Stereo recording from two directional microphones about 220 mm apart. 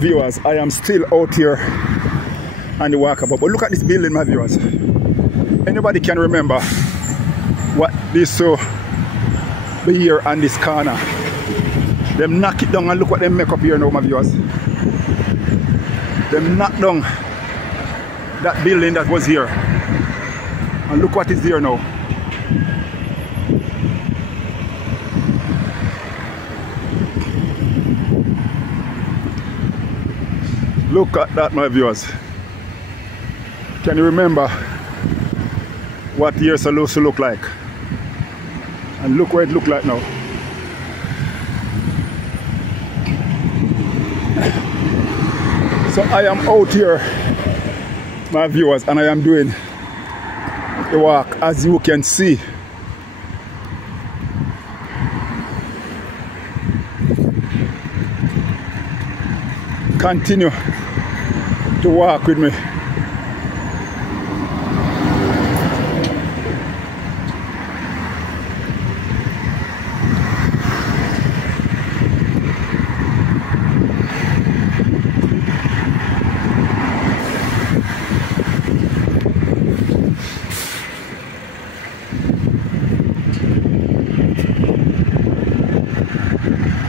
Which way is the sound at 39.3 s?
20° right (ahead or behind).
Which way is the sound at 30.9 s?
Centre (ahead or behind).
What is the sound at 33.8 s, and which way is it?
Speech, 10° right (ahead or behind).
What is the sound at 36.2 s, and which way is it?
Speech, 5° right (ahead or behind).